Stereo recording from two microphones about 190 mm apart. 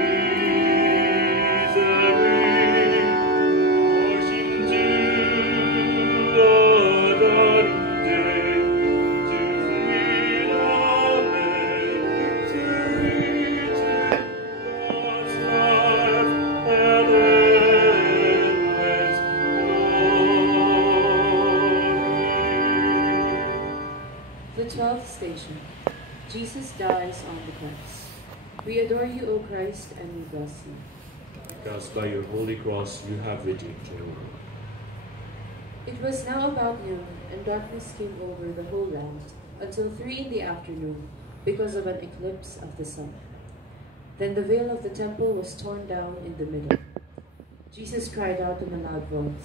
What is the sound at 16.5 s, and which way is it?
Music, 55° right (ahead or behind).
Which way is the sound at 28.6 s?
Centre (ahead or behind).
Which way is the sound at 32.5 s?
60° right (ahead or behind).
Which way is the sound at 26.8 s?
60° right (ahead or behind).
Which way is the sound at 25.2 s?
65° right (ahead or behind).